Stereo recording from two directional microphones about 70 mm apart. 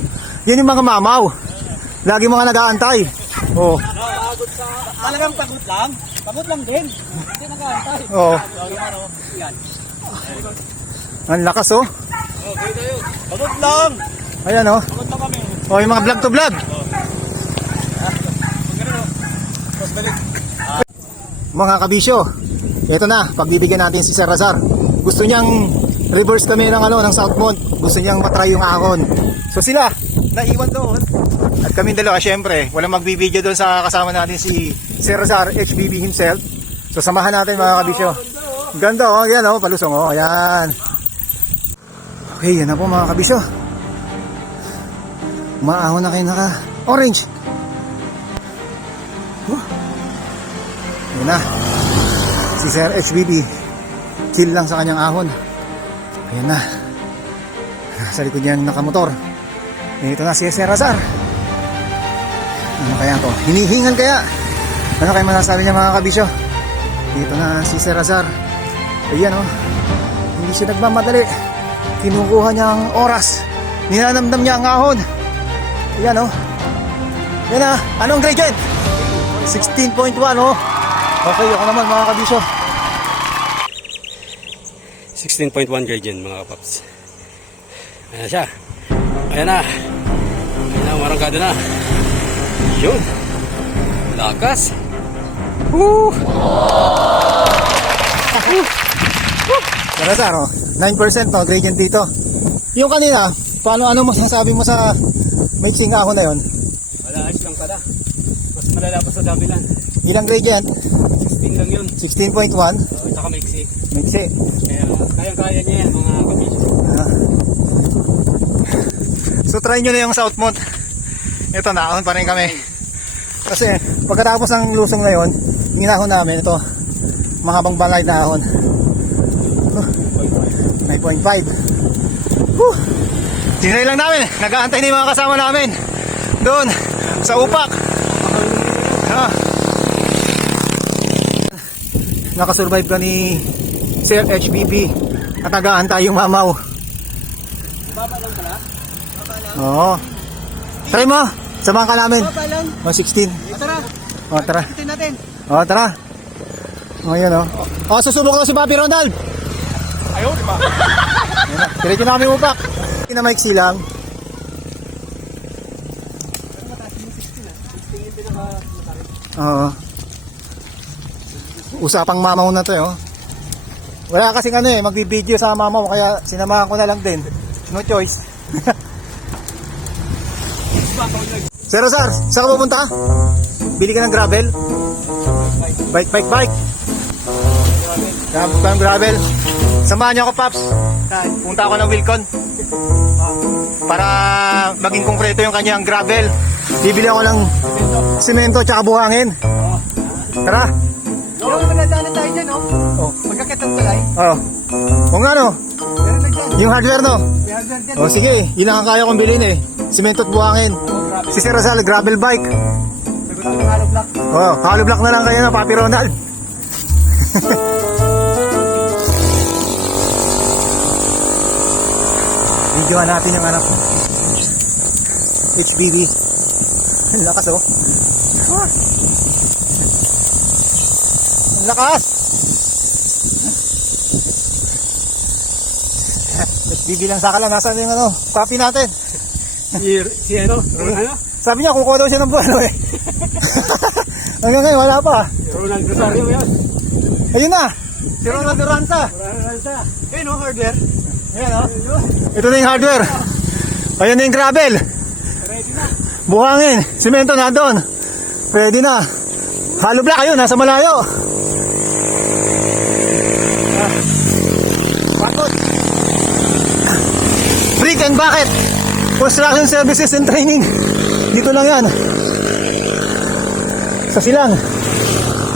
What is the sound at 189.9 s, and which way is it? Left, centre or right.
Speech, centre.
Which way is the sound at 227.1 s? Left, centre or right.
Right.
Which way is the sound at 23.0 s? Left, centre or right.
Right.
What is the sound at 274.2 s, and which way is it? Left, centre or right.
Speech, right.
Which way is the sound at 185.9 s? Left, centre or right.
Right.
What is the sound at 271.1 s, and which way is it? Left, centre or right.
Speech, right.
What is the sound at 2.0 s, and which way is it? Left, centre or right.
Speech, right.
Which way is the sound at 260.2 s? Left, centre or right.
Left.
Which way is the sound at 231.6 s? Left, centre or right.
Right.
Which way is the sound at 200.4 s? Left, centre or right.
Right.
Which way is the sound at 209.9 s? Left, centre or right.
Right.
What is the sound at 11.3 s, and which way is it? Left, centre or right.
Speech, right.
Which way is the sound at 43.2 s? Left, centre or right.
Right.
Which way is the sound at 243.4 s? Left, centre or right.
Right.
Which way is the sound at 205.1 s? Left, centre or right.
Right.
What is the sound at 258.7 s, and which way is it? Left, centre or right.
Speech, right.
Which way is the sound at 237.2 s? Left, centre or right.
Right.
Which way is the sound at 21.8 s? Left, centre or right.
Right.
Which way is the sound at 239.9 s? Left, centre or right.
Centre.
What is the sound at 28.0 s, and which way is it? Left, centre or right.
Speech, right.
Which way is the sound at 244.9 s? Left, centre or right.
Right.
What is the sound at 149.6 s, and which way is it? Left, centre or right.
A man's voice, right.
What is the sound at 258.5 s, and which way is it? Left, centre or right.
Speech, right.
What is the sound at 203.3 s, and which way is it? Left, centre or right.
Cricket, centre.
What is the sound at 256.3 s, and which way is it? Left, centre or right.
Speech, right.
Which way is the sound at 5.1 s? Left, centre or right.
Right.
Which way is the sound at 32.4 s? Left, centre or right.
Centre.